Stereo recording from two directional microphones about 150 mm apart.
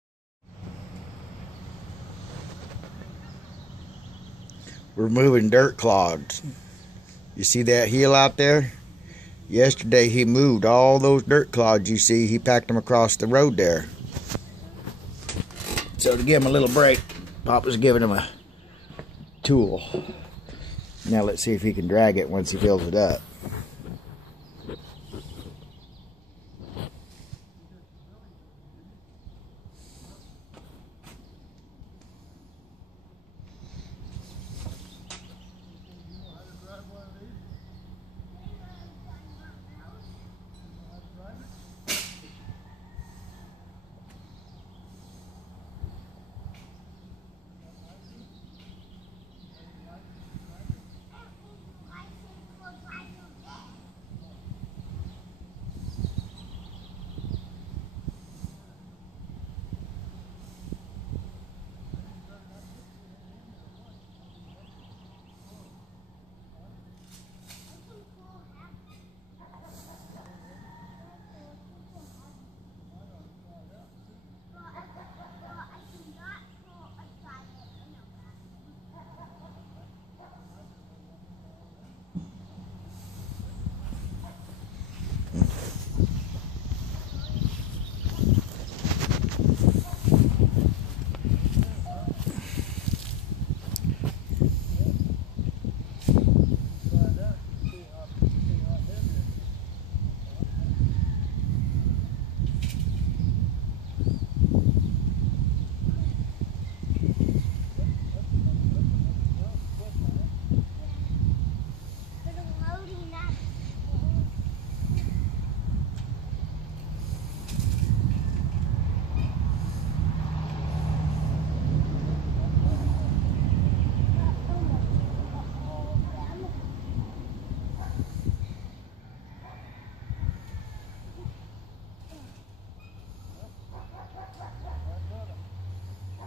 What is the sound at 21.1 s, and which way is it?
Speech, 20° left (ahead or behind).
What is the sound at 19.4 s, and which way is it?
Speech, 35° left (ahead or behind).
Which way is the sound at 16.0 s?
35° left (ahead or behind).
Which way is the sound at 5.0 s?
15° left (ahead or behind).